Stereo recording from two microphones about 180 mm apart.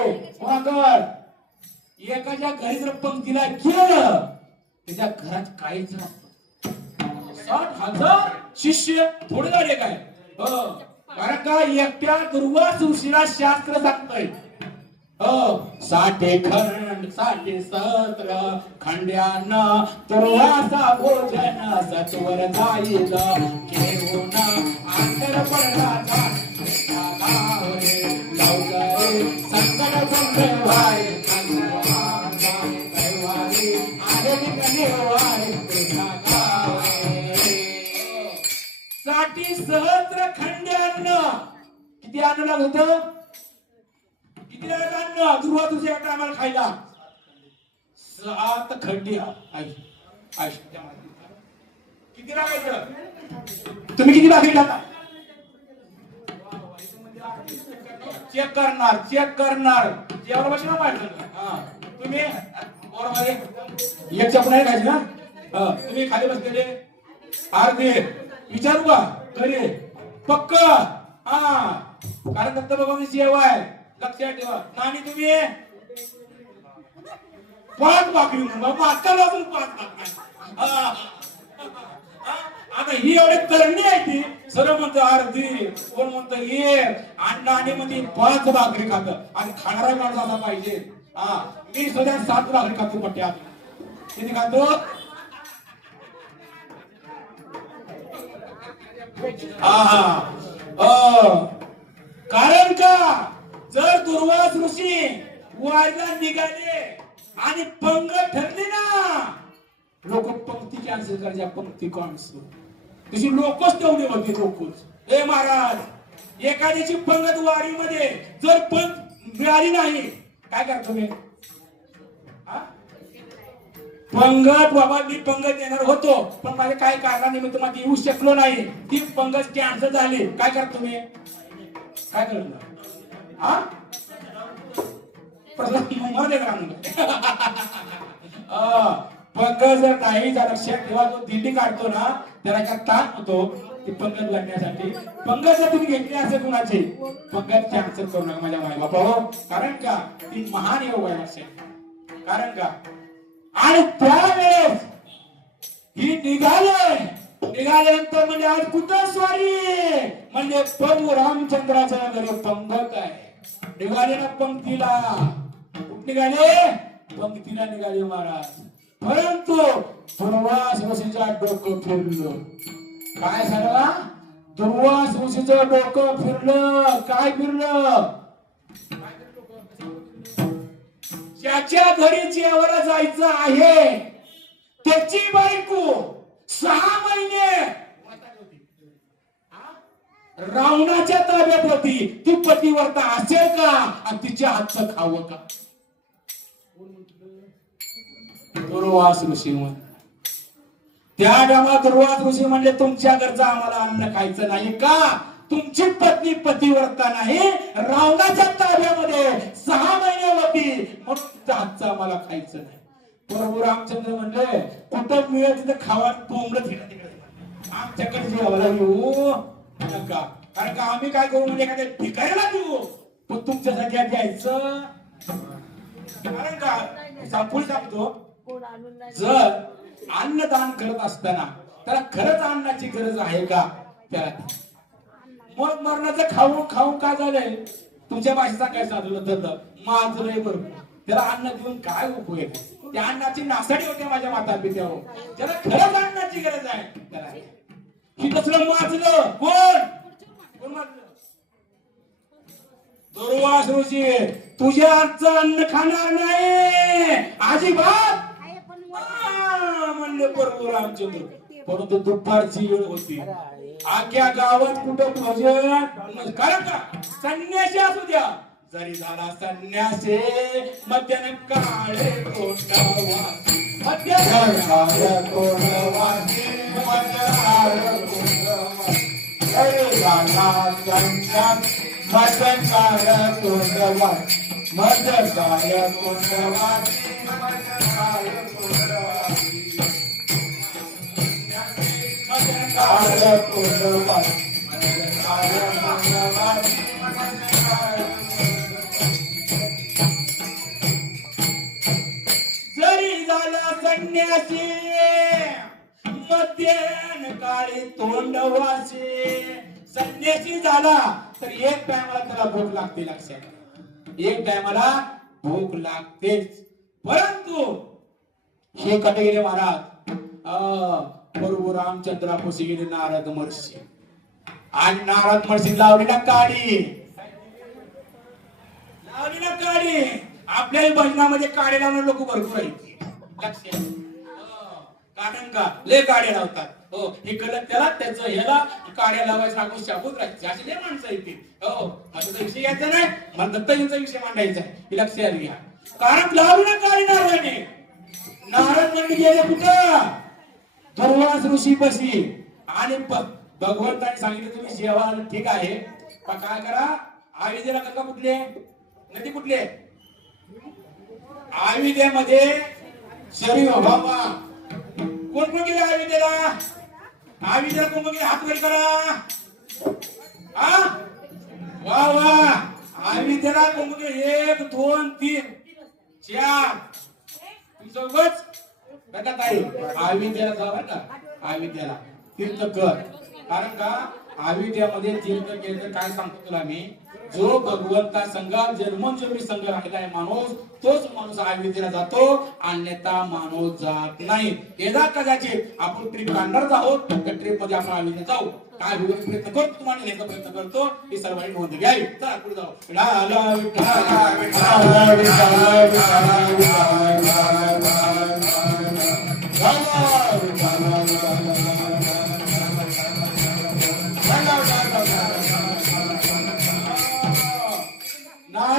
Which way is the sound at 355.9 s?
35° right (ahead or behind).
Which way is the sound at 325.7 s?
40° right (ahead or behind).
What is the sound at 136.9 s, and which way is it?
A man's voice, 40° right (ahead or behind).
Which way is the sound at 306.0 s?
40° right (ahead or behind).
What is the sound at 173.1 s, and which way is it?
Speech, 35° right (ahead or behind).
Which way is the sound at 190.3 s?
35° right (ahead or behind).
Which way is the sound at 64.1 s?
35° right (ahead or behind).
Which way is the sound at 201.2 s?
40° right (ahead or behind).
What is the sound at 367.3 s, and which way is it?
A man's voice, 35° right (ahead or behind).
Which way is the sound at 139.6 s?
40° right (ahead or behind).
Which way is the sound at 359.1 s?
35° right (ahead or behind).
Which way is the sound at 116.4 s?
40° right (ahead or behind).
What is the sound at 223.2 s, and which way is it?
Speech, 40° right (ahead or behind).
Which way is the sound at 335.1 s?
40° right (ahead or behind).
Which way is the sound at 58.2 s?
35° right (ahead or behind).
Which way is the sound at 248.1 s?
35° right (ahead or behind).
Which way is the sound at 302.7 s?
40° right (ahead or behind).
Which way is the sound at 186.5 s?
35° right (ahead or behind).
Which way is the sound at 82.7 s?
40° right (ahead or behind).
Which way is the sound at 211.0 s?
40° right (ahead or behind).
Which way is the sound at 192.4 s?
35° right (ahead or behind).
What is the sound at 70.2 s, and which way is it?
A man's voice, 35° right (ahead or behind).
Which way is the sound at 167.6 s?
35° right (ahead or behind).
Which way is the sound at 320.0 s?
35° right (ahead or behind).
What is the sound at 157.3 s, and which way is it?
Speech, 40° right (ahead or behind).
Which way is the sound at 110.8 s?
35° right (ahead or behind).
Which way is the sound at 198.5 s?
35° right (ahead or behind).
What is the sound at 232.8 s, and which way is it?
Speech, 35° right (ahead or behind).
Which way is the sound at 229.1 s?
35° right (ahead or behind).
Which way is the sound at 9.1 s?
35° right (ahead or behind).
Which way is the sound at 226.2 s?
35° right (ahead or behind).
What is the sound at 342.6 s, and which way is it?
A man's voice, 40° right (ahead or behind).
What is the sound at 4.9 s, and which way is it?
Speech, 35° right (ahead or behind).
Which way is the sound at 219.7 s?
40° right (ahead or behind).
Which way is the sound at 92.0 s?
40° right (ahead or behind).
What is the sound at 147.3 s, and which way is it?
Speech, 40° right (ahead or behind).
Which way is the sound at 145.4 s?
40° right (ahead or behind).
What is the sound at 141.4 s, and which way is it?
Speech, 40° right (ahead or behind).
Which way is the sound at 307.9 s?
35° right (ahead or behind).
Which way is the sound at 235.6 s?
40° right (ahead or behind).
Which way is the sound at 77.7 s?
35° right (ahead or behind).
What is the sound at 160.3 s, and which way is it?
Speech, 35° right (ahead or behind).